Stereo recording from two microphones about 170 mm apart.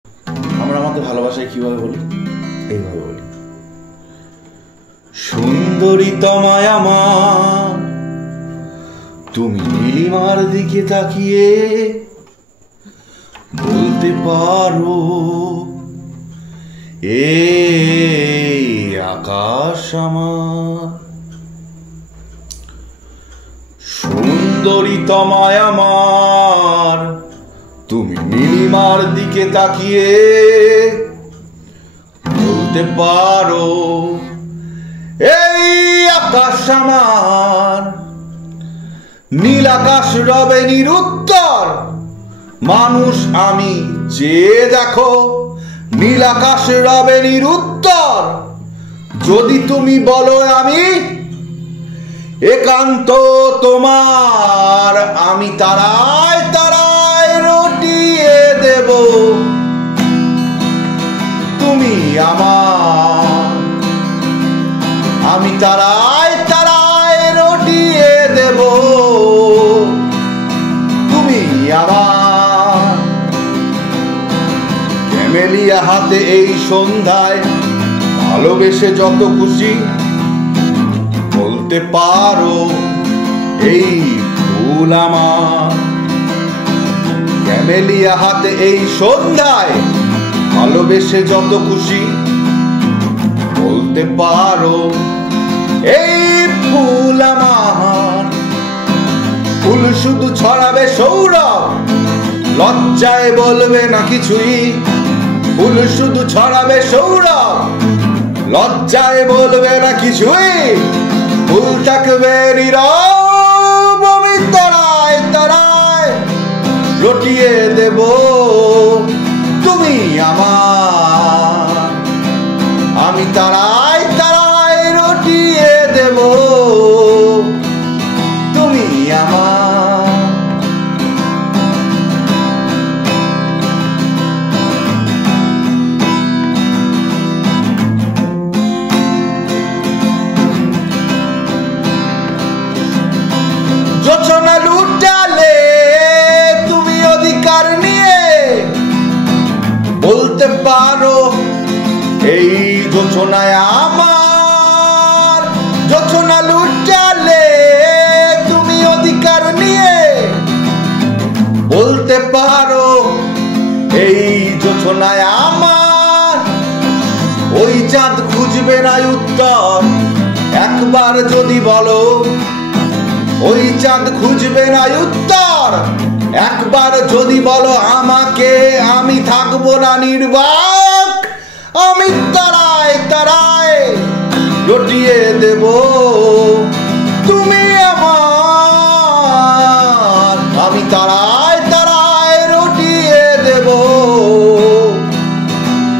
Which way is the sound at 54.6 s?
30° right (ahead or behind).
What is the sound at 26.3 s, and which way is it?
Mantra, 35° right (ahead or behind).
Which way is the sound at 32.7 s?
30° right (ahead or behind).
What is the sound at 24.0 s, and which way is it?
Music, centre (ahead or behind).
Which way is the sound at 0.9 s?
25° right (ahead or behind).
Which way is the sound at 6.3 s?
45° right (ahead or behind).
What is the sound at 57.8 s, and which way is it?
Music, 30° right (ahead or behind).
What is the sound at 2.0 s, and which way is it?
Music, 5° right (ahead or behind).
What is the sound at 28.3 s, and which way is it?
Music, 25° right (ahead or behind).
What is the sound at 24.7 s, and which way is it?
Music, 30° right (ahead or behind).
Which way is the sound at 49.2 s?
30° right (ahead or behind).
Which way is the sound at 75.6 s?
30° right (ahead or behind).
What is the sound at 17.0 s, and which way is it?
Mantra, 30° right (ahead or behind).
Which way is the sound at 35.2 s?
30° right (ahead or behind).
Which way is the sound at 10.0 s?
30° right (ahead or behind).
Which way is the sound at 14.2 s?
30° right (ahead or behind).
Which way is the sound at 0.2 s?
10° right (ahead or behind).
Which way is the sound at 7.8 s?
10° right (ahead or behind).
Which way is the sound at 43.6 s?
25° right (ahead or behind).